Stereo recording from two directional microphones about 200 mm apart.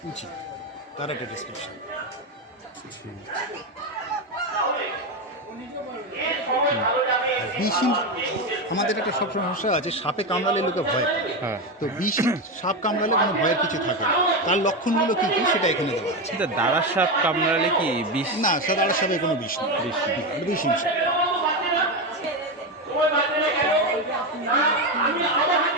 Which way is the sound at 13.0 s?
40° left (ahead or behind).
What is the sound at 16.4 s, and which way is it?
Speech, 10° right (ahead or behind).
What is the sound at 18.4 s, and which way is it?
Speech, 40° left (ahead or behind).